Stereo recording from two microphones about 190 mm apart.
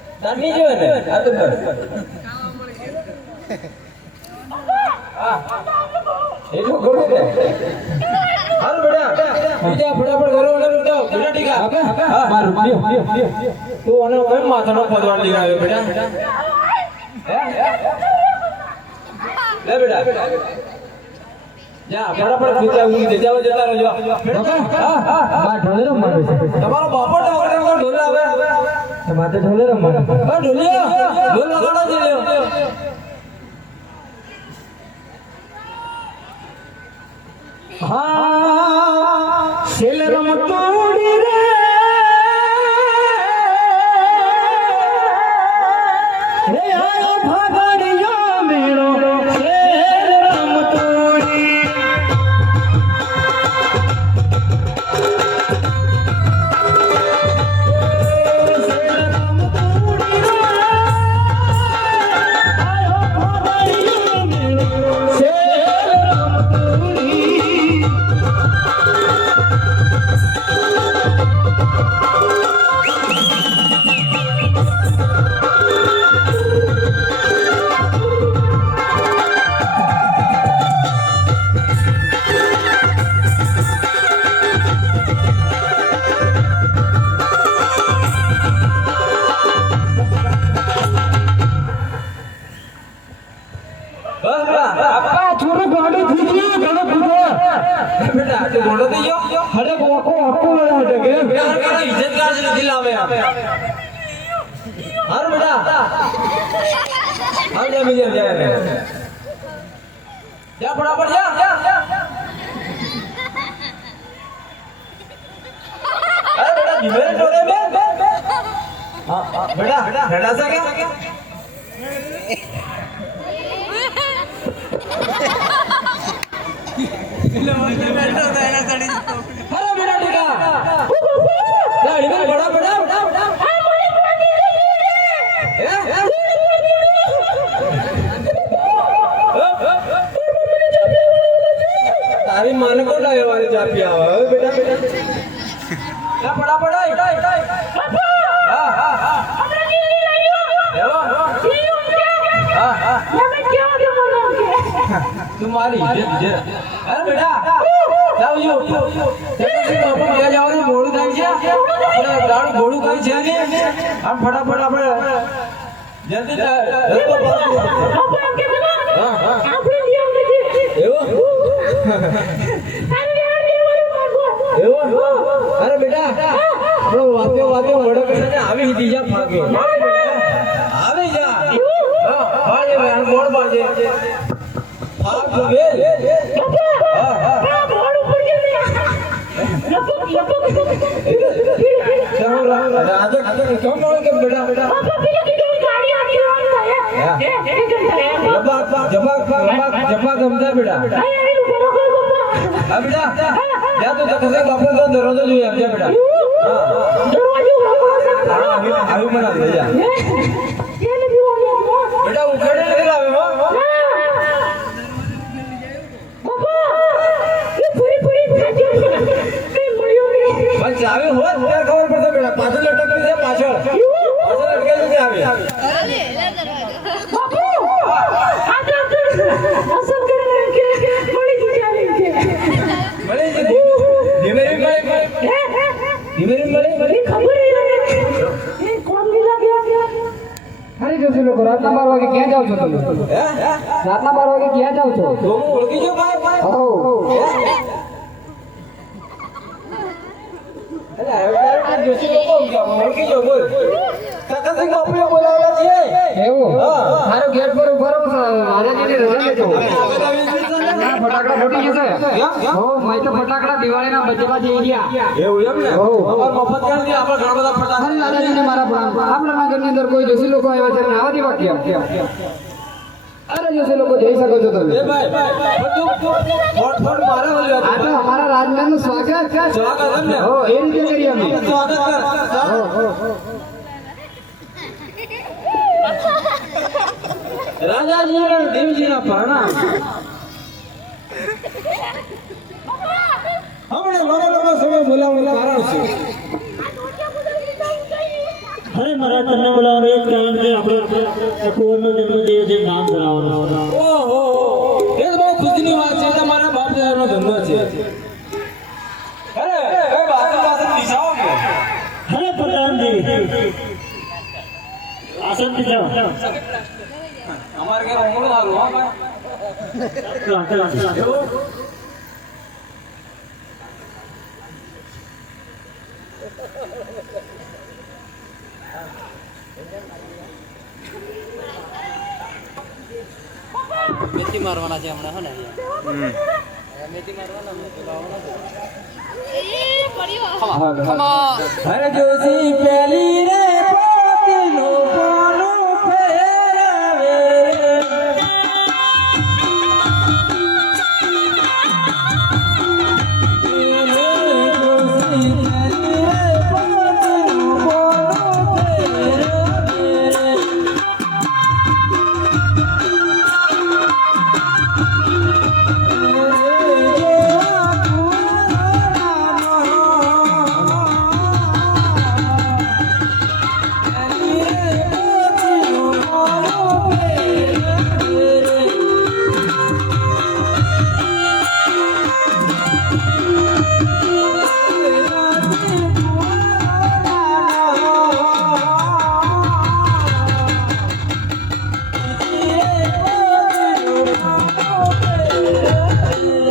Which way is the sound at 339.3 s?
35° left (ahead or behind).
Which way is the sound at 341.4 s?
60° right (ahead or behind).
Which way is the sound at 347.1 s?
45° right (ahead or behind).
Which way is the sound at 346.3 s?
35° right (ahead or behind).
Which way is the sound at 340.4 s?
35° right (ahead or behind).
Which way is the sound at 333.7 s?
25° right (ahead or behind).